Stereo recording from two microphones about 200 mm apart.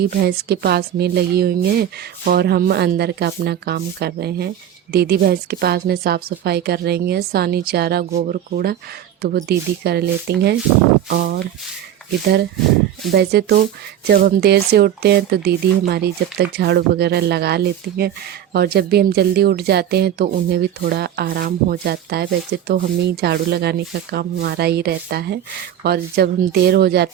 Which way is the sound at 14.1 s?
55° right (ahead or behind).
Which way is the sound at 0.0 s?
55° right (ahead or behind).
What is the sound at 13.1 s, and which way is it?
Speech, 55° right (ahead or behind).